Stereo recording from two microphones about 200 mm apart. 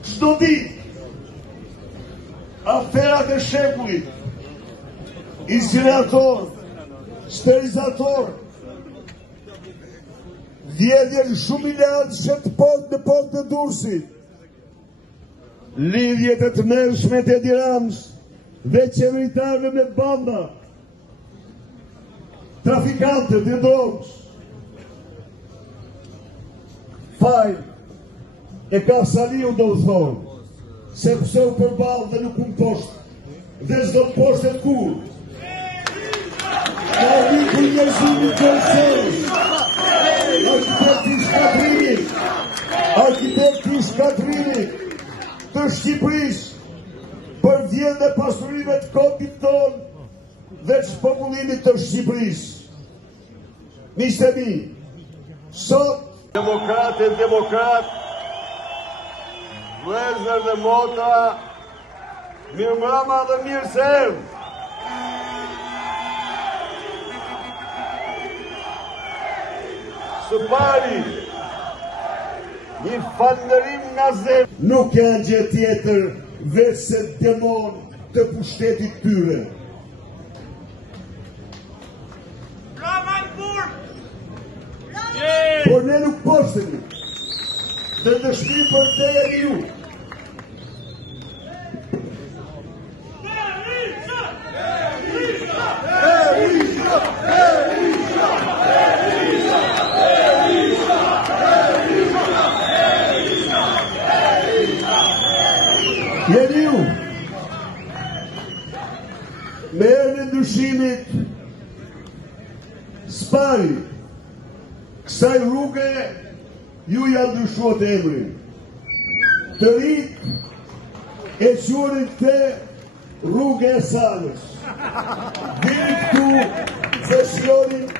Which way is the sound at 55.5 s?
15° right (ahead or behind).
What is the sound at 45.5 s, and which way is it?
A man's voice, 15° right (ahead or behind).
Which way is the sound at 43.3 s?
15° right (ahead or behind).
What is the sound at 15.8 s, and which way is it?
A man's voice, 10° left (ahead or behind).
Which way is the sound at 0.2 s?
10° left (ahead or behind).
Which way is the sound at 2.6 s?
5° left (ahead or behind).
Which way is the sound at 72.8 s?
Centre (ahead or behind).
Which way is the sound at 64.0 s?
Centre (ahead or behind).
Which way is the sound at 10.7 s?
25° left (ahead or behind).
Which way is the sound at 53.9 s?
15° right (ahead or behind).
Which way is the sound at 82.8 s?
Centre (ahead or behind).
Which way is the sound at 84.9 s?
5° left (ahead or behind).